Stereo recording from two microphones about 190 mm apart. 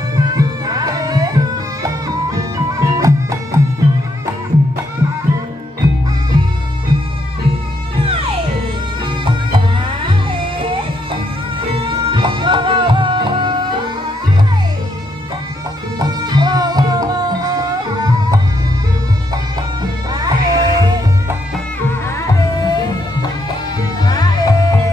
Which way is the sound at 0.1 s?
20° right (ahead or behind).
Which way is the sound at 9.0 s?
25° right (ahead or behind).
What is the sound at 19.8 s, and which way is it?
Music, 20° right (ahead or behind).